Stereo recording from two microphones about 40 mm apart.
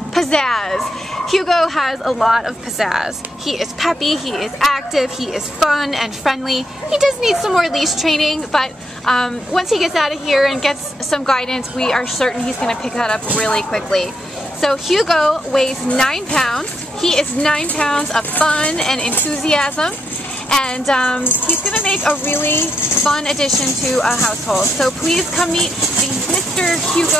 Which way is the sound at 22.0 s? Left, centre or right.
Left.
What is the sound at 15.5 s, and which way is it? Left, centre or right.
A woman's voice, centre.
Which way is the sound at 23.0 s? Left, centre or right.
Centre.